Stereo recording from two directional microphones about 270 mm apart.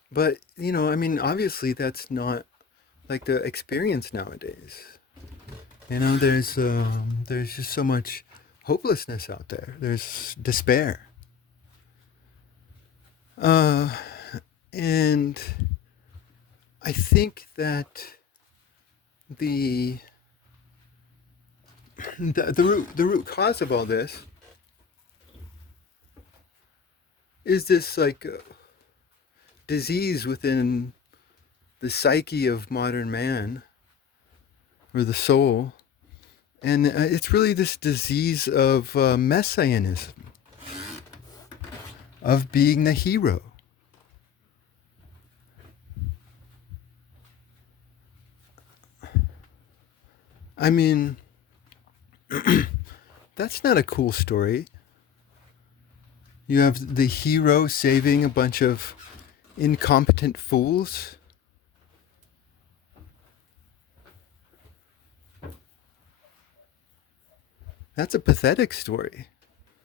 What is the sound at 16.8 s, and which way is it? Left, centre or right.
Speech, left.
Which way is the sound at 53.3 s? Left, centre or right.
Left.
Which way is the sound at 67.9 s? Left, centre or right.
Left.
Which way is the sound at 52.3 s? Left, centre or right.
Left.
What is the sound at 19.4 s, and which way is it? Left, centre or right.
Speech, left.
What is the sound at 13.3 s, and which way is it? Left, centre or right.
Speech, left.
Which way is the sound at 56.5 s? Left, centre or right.
Left.